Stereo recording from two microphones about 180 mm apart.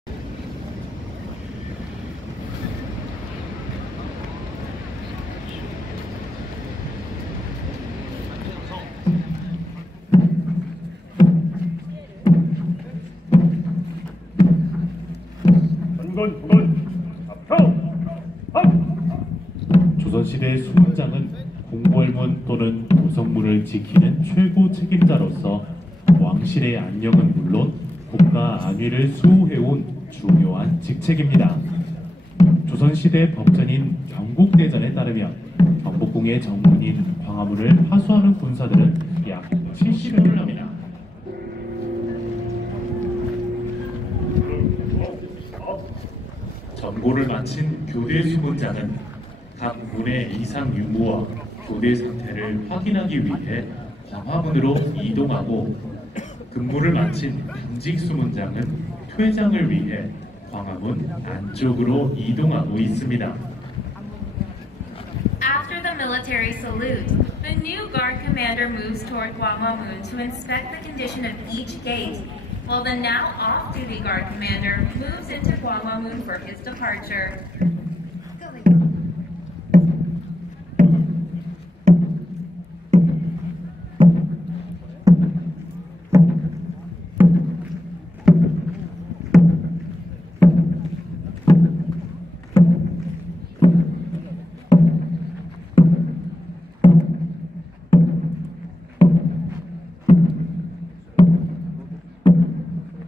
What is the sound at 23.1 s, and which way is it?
A man's voice, 15° left (ahead or behind).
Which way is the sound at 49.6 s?
40° left (ahead or behind).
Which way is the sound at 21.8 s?
15° left (ahead or behind).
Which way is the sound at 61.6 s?
45° left (ahead or behind).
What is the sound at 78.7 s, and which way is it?
Music, 50° right (ahead or behind).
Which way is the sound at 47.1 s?
35° left (ahead or behind).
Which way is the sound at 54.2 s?
35° left (ahead or behind).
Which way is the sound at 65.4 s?
45° left (ahead or behind).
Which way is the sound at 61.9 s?
35° left (ahead or behind).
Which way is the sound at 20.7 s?
15° left (ahead or behind).